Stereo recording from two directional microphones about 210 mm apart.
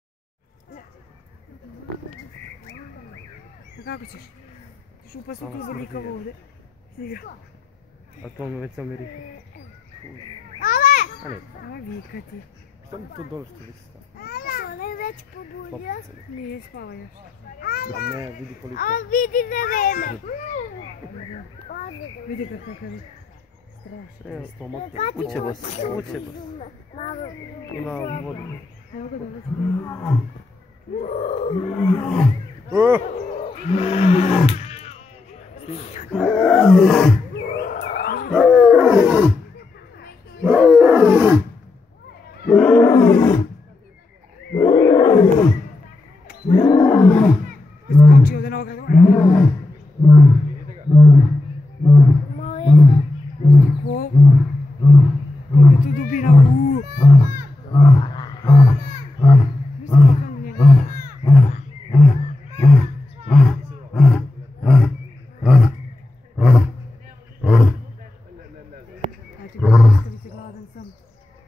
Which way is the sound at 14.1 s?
45° left (ahead or behind).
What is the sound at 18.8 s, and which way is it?
A child's voice, 40° left (ahead or behind).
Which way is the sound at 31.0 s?
35° left (ahead or behind).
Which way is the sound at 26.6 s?
30° left (ahead or behind).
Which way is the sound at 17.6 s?
45° left (ahead or behind).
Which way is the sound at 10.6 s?
40° left (ahead or behind).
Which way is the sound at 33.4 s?
30° left (ahead or behind).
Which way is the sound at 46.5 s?
15° left (ahead or behind).